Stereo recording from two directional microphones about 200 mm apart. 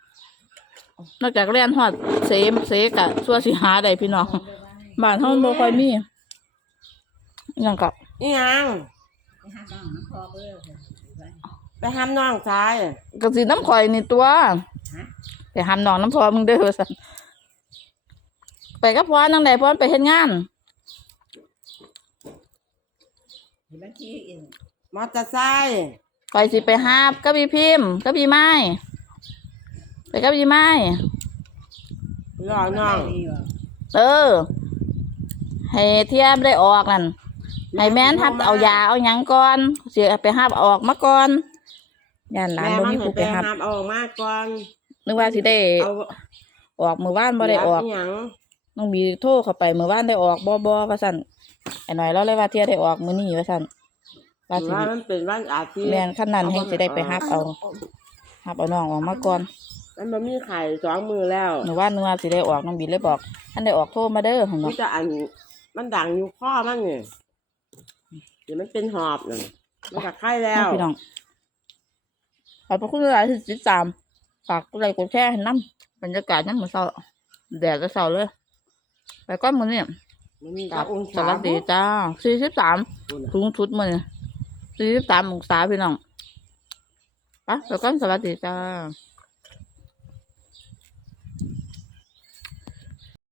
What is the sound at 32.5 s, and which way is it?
Speech, 85° right.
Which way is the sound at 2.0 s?
10° left (ahead or behind).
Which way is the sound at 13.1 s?
20° left (ahead or behind).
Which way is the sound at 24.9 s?
80° right.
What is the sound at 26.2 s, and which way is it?
Speech, 20° left (ahead or behind).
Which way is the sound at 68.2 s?
20° left (ahead or behind).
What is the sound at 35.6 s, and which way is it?
Speech, 20° left (ahead or behind).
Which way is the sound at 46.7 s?
20° left (ahead or behind).